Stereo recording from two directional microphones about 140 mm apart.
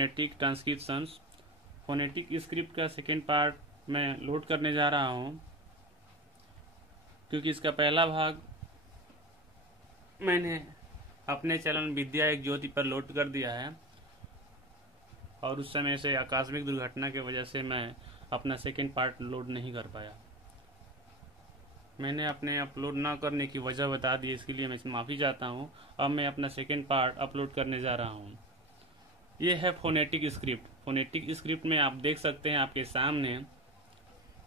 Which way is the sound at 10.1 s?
15° right (ahead or behind).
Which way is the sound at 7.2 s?
35° right (ahead or behind).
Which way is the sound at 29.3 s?
35° right (ahead or behind).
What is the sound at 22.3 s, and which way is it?
A man's voice, 20° right (ahead or behind).